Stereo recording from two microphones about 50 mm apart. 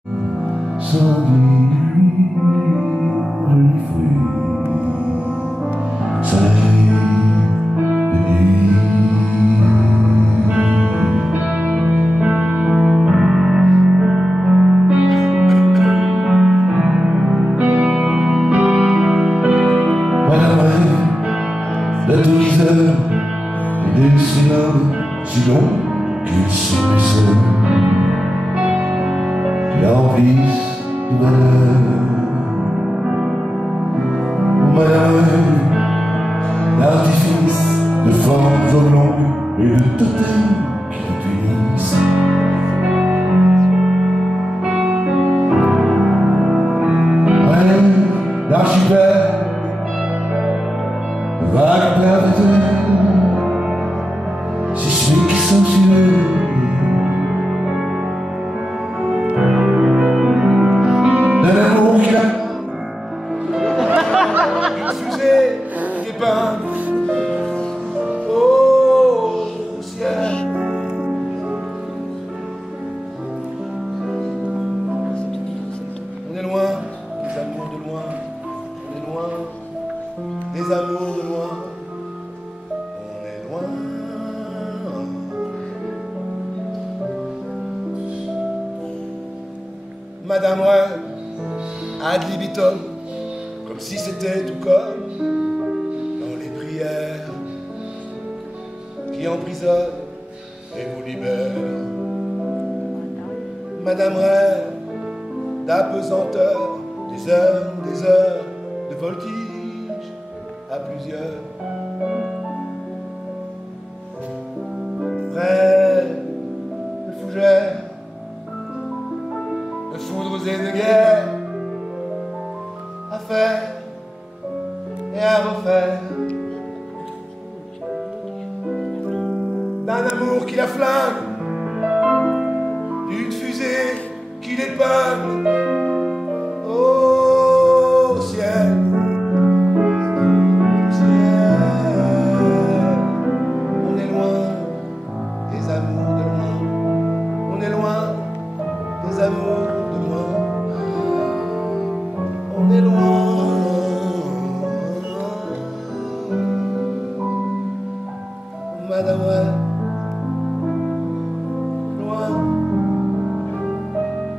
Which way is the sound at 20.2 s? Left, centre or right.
Right.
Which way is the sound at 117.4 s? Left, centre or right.
Centre.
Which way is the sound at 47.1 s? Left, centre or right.
Centre.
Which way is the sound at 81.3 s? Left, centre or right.
Centre.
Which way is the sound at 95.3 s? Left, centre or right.
Centre.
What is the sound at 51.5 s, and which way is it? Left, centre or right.
Music, right.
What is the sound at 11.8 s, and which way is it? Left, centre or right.
Music, right.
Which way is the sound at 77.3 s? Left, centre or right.
Centre.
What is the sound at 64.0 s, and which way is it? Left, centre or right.
Music, centre.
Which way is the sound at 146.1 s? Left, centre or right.
Centre.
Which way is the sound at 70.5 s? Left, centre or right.
Centre.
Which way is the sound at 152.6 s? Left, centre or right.
Centre.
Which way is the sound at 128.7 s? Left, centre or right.
Centre.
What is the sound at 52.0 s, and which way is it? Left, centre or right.
Speech, right.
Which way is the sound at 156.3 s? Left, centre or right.
Centre.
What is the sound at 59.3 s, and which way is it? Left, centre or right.
Music, centre.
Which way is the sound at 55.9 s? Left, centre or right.
Centre.